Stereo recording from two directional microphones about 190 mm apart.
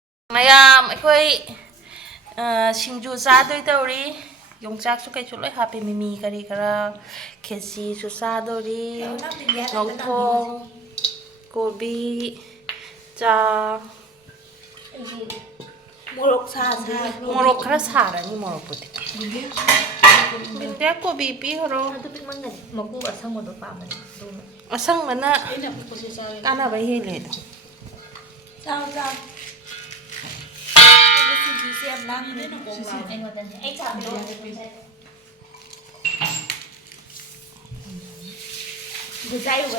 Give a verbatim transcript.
ꯃꯌꯥꯝ ꯑꯩꯈꯣꯏ ꯁꯤꯡꯖꯨ ꯆꯥꯗꯣꯏ ꯇꯧꯔꯤ ꯌꯣꯡꯆꯥꯛꯁꯨ ꯀꯩꯁꯨ ꯂꯣꯏ ꯍꯥꯞꯄꯤ ꯃꯤꯃꯤ ꯀꯔꯤ ꯈꯔ ꯈꯦꯆꯤꯁꯨ ꯆꯥꯗꯣꯔꯤ ꯉꯧꯊꯣꯡ ꯀꯣꯕꯤ ꯆꯥ मोरक सासा मोरक खरा सारानी मोरक पुति बिंदे कोबी पी हरो अदु पिक मंगन मकु असंग मदो पामन असंग मना काना बई हेले चाव चाव सिजी से हम नाम ने न को मा ai ngodan ai cha do du sai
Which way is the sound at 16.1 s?
45° left (ahead or behind).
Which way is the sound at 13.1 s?
5° right (ahead or behind).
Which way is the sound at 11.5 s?
5° right (ahead or behind).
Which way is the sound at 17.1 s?
Centre (ahead or behind).